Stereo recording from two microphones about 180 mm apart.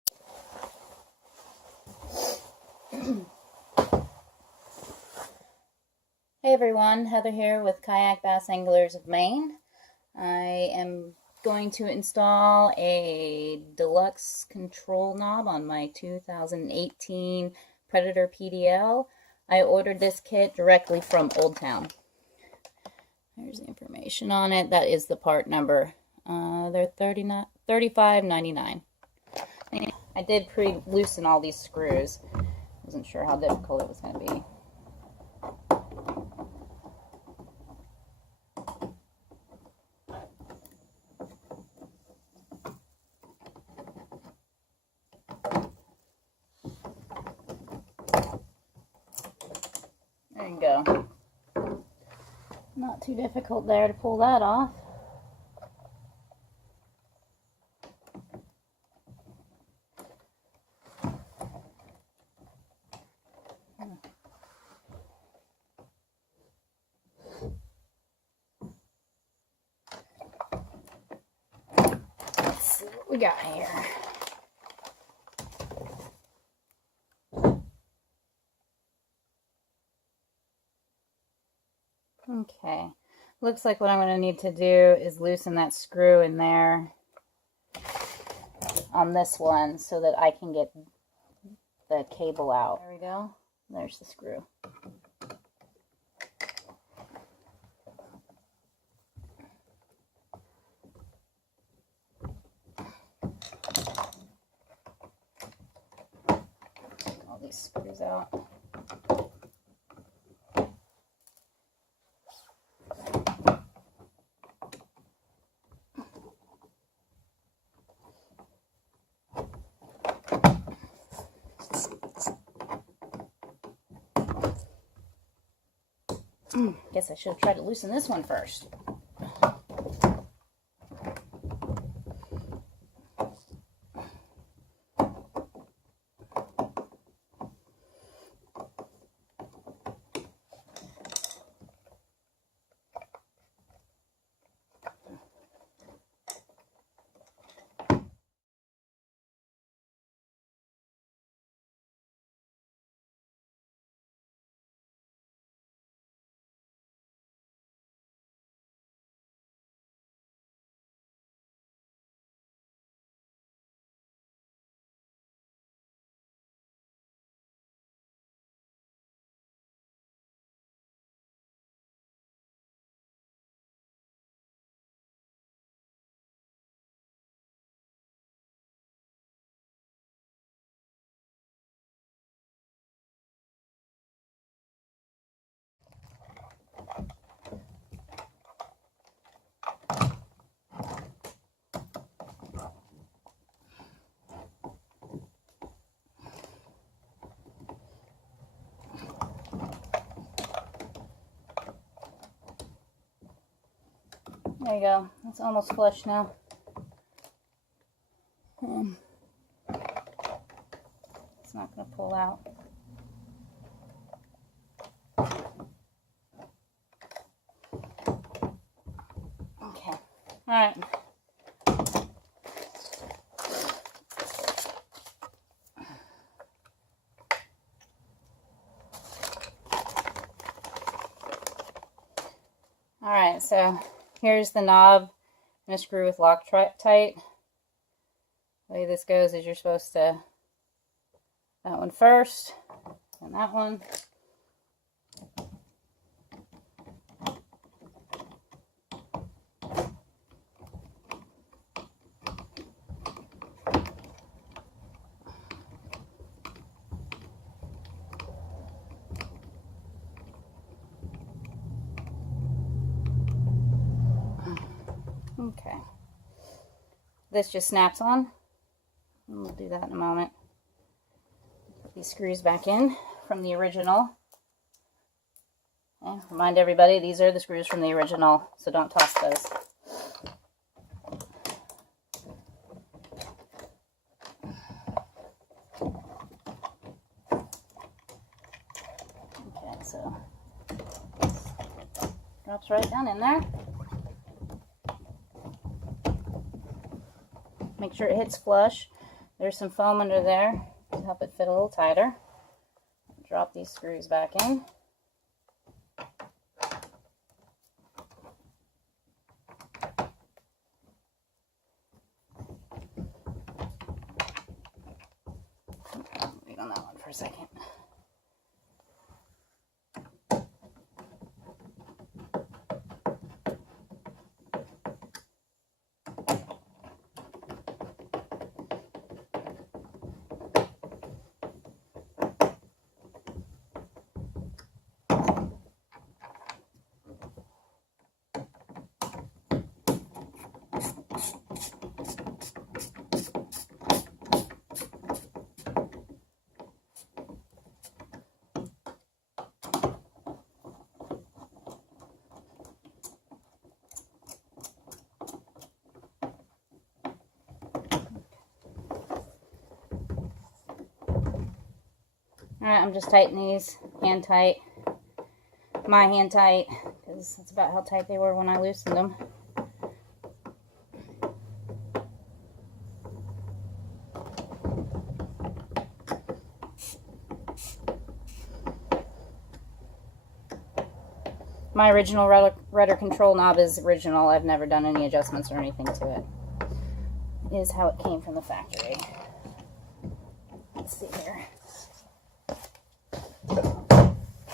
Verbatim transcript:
Hey everyone, Heather here with Kayak Bass Anglers of Maine. I am going to install a deluxe control knob on my two thousand eighteen Predator P D L. I ordered this kit directly from Old Town. There's the information on it. That is the part number. Uh, they're thirty-five ninety-nine. I did pre-loosen all these screws. Wasn't sure how difficult it was going to be. There you go. Not too difficult there to pull that off. Let's see what we got here. Okay, looks like what I'm going to need to do is loosen that screw in there on this one so that I can get the cable out. There we go. There's the screw. Take all these screws out. Guess I should have tried to loosen this one first. There you go. It's almost flush now. Um, it's not going to pull out. Okay. All right. All right, so here's the knob and a screw with Loctite. The way this goes is you're supposed to, that one first, and that one. Okay, this just snaps on, and we'll do that in a moment. Put these screws back in from the original. And remind everybody, these are the screws from the original, so don't toss those. Okay, so drops right down in there. Make sure it hits flush. There's some foam under there to help it fit a little tighter. Drop these screws back in. Wait on that one for a second. Alright, I'm just tightening these hand tight, my hand tight, because that's about how tight they were when I loosened them. My original rudder, rudder control knob is original. I've never done any adjustments or anything to it. It is how it came from the factory. Let's see here.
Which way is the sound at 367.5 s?
75° left (ahead or behind).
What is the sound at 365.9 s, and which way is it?
A woman's voice, 80° left.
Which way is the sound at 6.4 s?
35° left (ahead or behind).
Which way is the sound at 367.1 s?
60° left (ahead or behind).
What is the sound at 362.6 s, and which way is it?
Speech, 70° left (ahead or behind).